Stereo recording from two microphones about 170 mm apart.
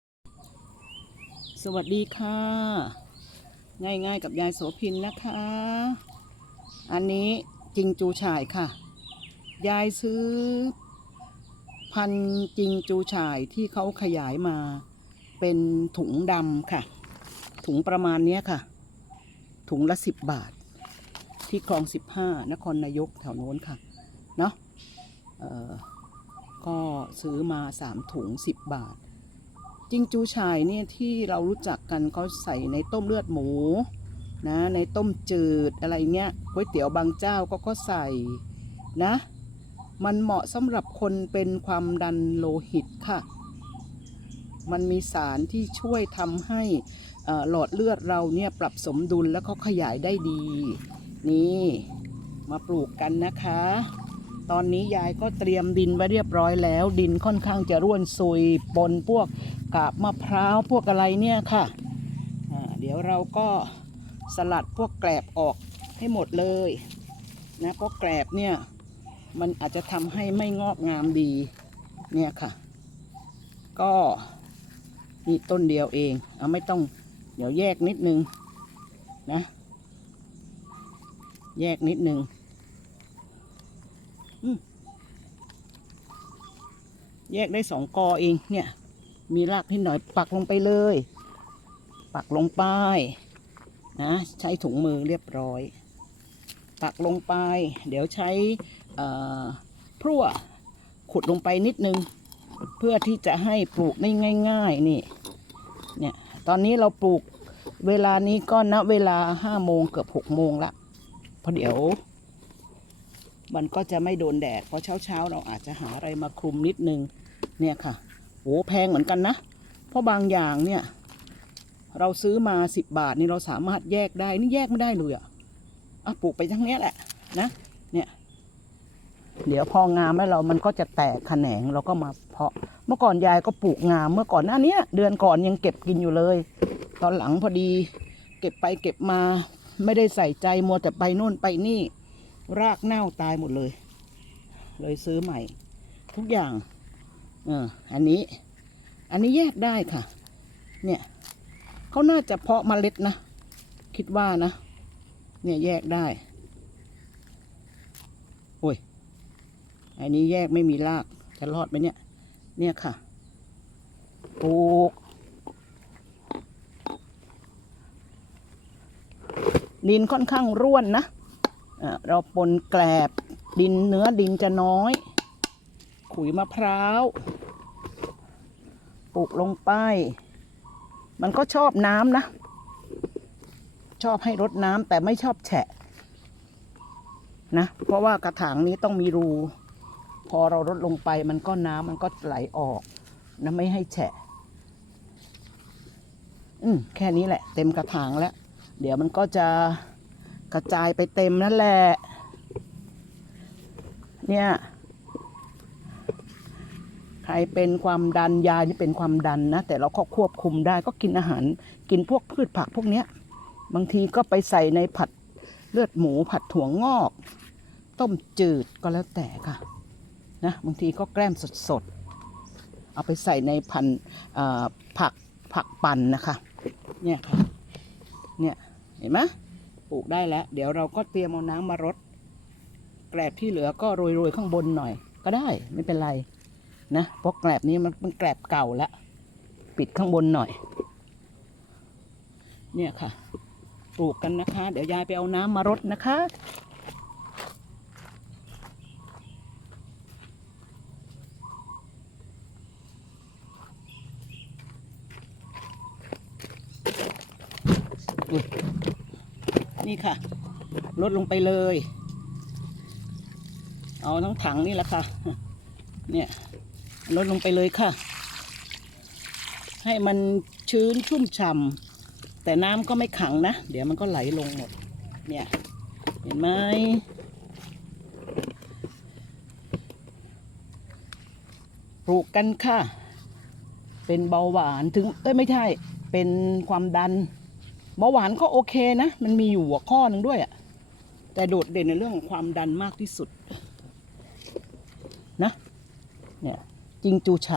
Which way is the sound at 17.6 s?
30° left (ahead or behind).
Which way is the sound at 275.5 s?
60° left (ahead or behind).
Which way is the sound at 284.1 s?
35° left (ahead or behind).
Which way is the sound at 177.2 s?
45° left (ahead or behind).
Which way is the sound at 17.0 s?
20° left (ahead or behind).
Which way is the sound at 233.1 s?
40° left (ahead or behind).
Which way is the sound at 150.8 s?
25° left (ahead or behind).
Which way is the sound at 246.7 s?
50° left (ahead or behind).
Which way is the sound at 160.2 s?
30° left (ahead or behind).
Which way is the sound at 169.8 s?
20° left (ahead or behind).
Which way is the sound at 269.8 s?
35° left (ahead or behind).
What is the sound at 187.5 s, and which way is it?
Speech, 20° left (ahead or behind).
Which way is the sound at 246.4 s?
35° left (ahead or behind).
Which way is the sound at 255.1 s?
50° left (ahead or behind).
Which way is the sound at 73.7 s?
30° left (ahead or behind).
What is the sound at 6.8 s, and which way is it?
Speech, 25° left (ahead or behind).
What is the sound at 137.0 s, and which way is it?
Speech, 25° left (ahead or behind).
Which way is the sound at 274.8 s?
40° left (ahead or behind).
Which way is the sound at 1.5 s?
35° left (ahead or behind).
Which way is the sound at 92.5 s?
30° left (ahead or behind).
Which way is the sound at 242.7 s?
35° left (ahead or behind).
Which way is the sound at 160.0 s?
30° left (ahead or behind).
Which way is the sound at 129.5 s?
15° left (ahead or behind).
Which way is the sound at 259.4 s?
50° left (ahead or behind).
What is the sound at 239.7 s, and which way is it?
Speech, 20° left (ahead or behind).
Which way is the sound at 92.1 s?
15° left (ahead or behind).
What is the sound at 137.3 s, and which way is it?
Speech, 25° left (ahead or behind).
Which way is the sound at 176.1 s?
35° left (ahead or behind).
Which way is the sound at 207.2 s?
25° left (ahead or behind).